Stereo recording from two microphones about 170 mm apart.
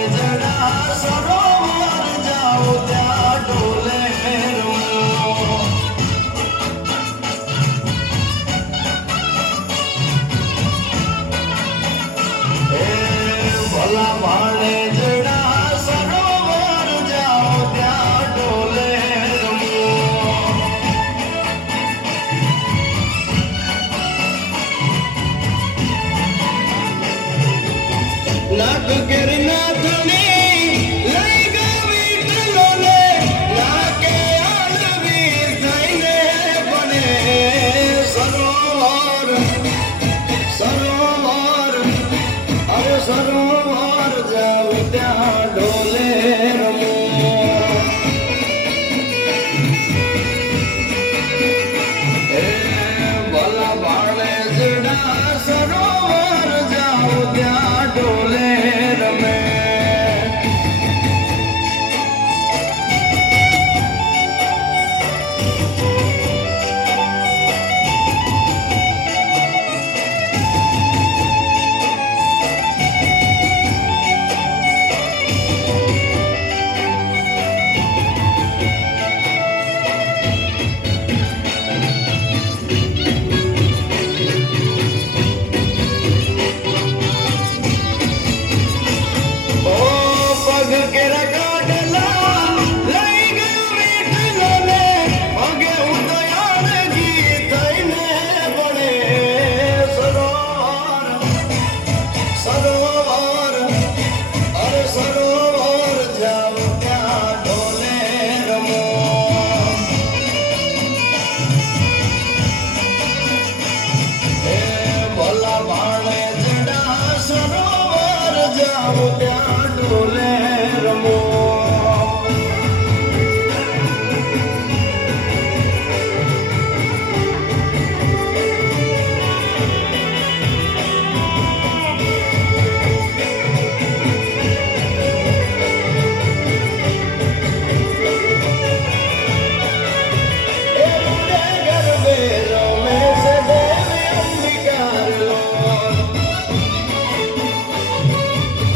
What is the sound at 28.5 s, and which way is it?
Music, 70° right (ahead or behind).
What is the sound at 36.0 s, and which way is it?
Music, 70° right (ahead or behind).